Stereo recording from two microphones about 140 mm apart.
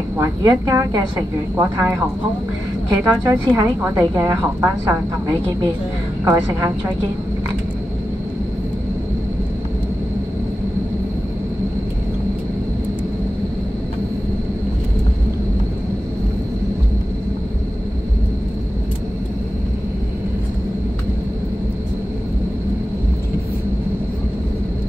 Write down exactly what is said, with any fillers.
環宇一家嘅成員國泰航空，期待再次喺我哋嘅航班上同你見面。各位乘客再見。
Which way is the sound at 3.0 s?
15° right (ahead or behind).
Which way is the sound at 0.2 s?
25° right (ahead or behind).